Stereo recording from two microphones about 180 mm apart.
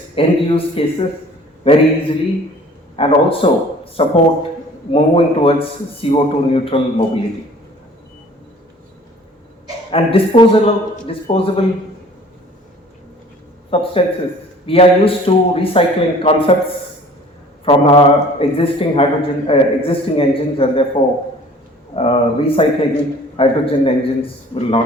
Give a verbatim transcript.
end-use cases very easily and also support moving towards C O two neutral mobility. And disposable, disposable substances. We are used to recycling concepts from our existing hydrogen, uh, existing engines, and therefore uh, recycling hydrogen engines will not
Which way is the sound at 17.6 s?
30° left (ahead or behind).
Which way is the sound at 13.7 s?
35° left (ahead or behind).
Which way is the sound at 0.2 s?
30° left (ahead or behind).